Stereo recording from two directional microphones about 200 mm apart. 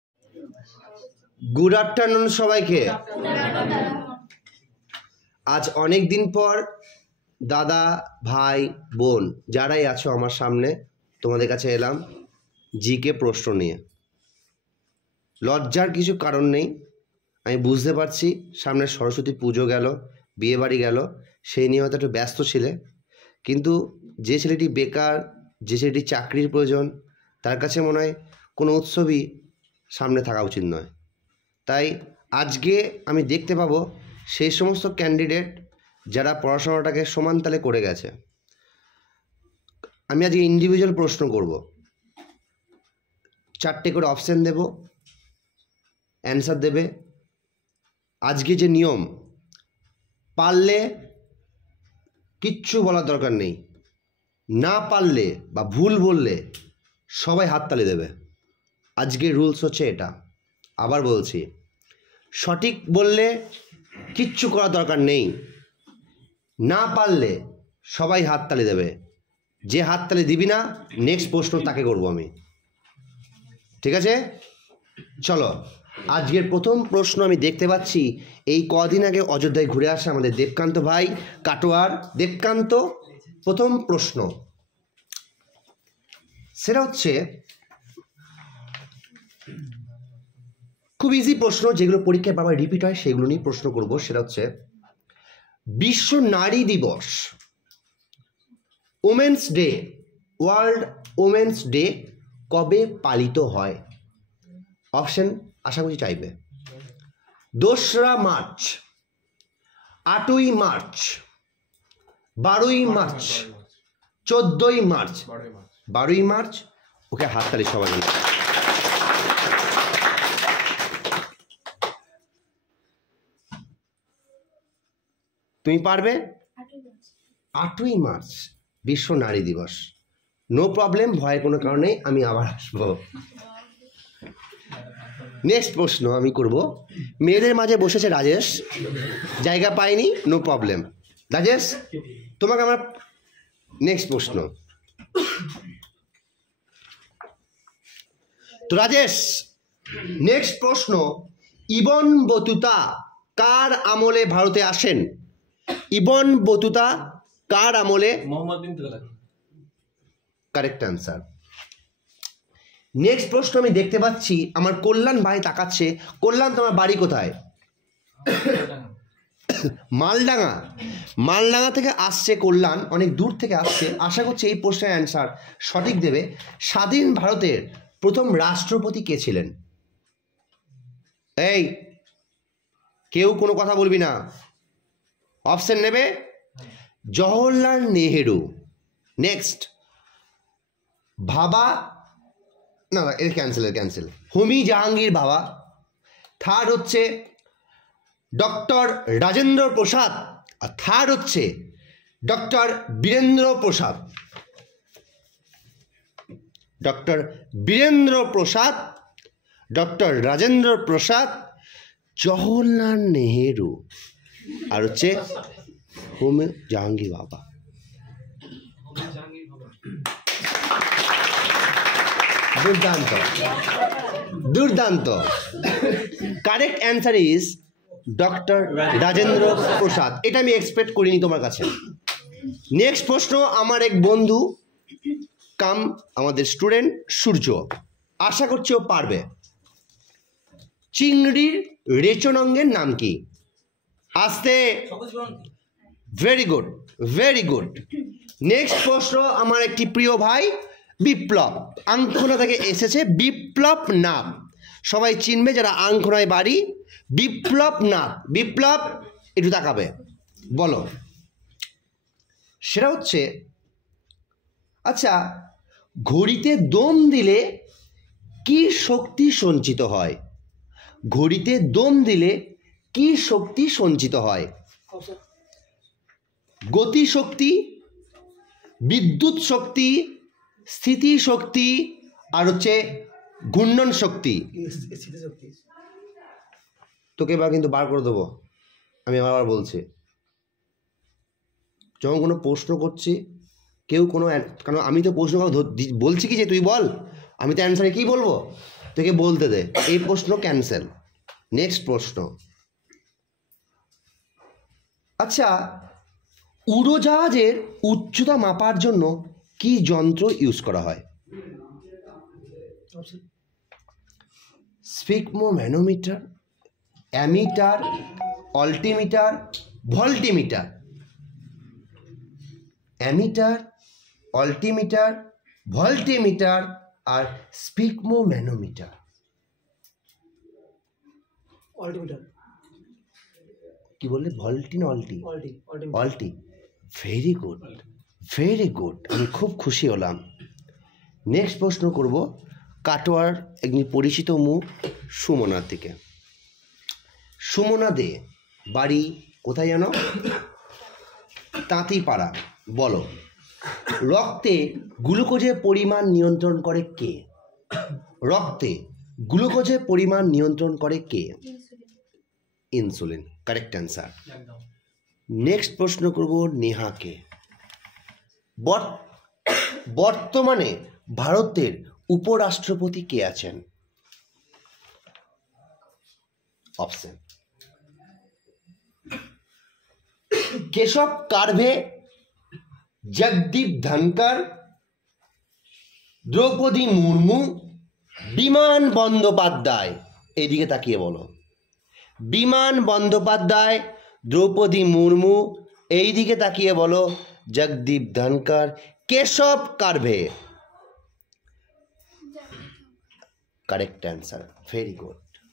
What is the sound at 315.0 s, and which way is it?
Speech, 55° left (ahead or behind).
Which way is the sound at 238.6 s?
45° left (ahead or behind).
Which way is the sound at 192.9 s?
50° left (ahead or behind).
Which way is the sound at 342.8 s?
45° left (ahead or behind).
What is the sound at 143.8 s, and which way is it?
Speech, 50° left (ahead or behind).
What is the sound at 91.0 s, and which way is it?
A man's voice, 50° left (ahead or behind).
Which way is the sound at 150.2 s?
55° left (ahead or behind).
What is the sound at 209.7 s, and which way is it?
A man's voice, 50° left (ahead or behind).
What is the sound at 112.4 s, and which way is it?
Speech, 50° left (ahead or behind).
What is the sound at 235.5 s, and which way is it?
Speech, 45° left (ahead or behind).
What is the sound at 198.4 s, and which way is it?
A man's voice, 50° left (ahead or behind).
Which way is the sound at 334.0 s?
60° left (ahead or behind).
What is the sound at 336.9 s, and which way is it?
A man's voice, 45° left (ahead or behind).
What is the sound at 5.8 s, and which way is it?
Speech, 50° left (ahead or behind).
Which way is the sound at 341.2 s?
50° left (ahead or behind).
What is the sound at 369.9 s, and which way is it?
Speech, 20° left (ahead or behind).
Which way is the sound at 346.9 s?
55° left (ahead or behind).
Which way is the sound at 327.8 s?
60° left (ahead or behind).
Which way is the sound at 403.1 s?
30° left (ahead or behind).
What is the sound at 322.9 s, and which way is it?
Speech, 55° left (ahead or behind).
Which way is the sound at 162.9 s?
45° left (ahead or behind).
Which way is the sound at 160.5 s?
55° left (ahead or behind).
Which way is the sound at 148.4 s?
35° left (ahead or behind).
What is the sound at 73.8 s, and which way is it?
A man's voice, 45° left (ahead or behind).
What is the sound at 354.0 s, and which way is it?
A man's voice, 55° left (ahead or behind).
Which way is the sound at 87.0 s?
50° left (ahead or behind).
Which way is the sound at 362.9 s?
55° left (ahead or behind).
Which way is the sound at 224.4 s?
40° left (ahead or behind).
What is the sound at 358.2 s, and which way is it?
Speech, 55° left (ahead or behind).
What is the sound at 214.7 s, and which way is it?
Speech, 45° left (ahead or behind).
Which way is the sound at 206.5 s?
45° left (ahead or behind).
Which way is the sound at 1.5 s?
45° left (ahead or behind).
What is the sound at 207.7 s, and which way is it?
A man's voice, 45° left (ahead or behind).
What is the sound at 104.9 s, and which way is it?
Speech, 45° left (ahead or behind).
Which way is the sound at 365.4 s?
45° left (ahead or behind).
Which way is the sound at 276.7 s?
55° left (ahead or behind).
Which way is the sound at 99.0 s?
50° left (ahead or behind).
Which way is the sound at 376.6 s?
20° left (ahead or behind).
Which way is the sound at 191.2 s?
55° left (ahead or behind).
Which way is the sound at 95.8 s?
50° left (ahead or behind).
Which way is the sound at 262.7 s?
55° left (ahead or behind).